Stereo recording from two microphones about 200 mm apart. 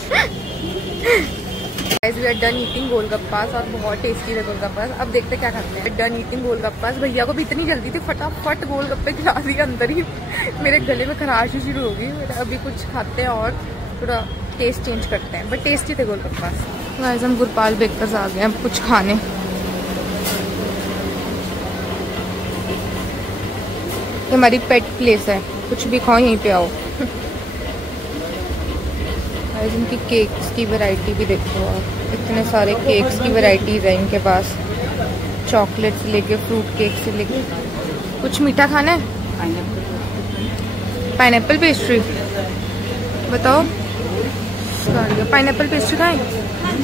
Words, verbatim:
Guys, we are done eating golgappas और बहुत tasty थे गोलगप्पास। अब देखते क्या खाते हैं। Done eating golgappas. भैया को भी इतनी जल्दी थी, फटाफट गोलगप्पे खिला दिए अंदर ही। मेरे गले में खराश ही शुरू होगी। अभी कुछ खाते हैं और थोड़ा टेस्ट चेंज करते हैं, बट टेस्टी थे गोलगप्पास। गाइस, हम गुरपाल बेकर्स आ गए अब कुछ खाने। हमारी पेट प्लेस है, कुछ भी खाओ यहीं पे आओ। इनकी केक्स की वैरायटी भी देखो आप, इतने सारे केक्स की वैरायटीज है इनके पास। चॉकलेट से लेके फ्रूट केक से लेके। कुछ मीठा खाना है? पाइनएप्पल पेस्ट्री बताओ। पाइनएप्पल पेस्ट्री खाएं?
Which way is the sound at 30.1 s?
Centre (ahead or behind).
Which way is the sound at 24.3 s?
Centre (ahead or behind).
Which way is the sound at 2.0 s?
15° left (ahead or behind).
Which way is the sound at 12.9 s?
15° left (ahead or behind).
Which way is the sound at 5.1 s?
15° left (ahead or behind).